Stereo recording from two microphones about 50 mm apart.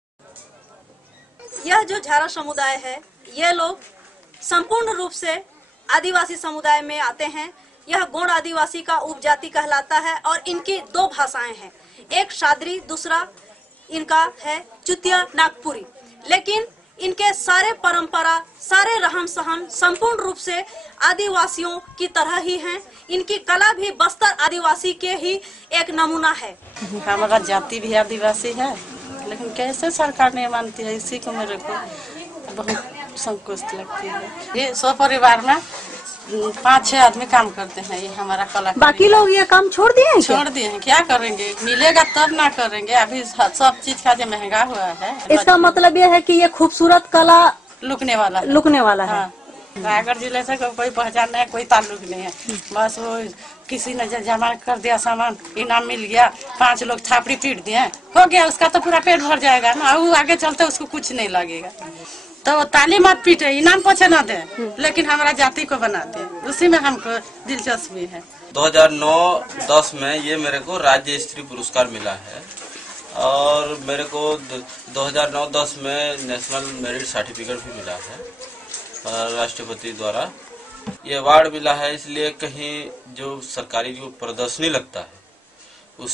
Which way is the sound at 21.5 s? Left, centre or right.
Centre.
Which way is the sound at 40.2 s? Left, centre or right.
Centre.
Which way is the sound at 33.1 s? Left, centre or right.
Centre.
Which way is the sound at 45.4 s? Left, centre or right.
Left.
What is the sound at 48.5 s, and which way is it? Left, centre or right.
A woman's voice, left.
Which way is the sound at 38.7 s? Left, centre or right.
Left.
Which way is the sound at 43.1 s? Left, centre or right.
Centre.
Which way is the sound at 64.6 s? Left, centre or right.
Centre.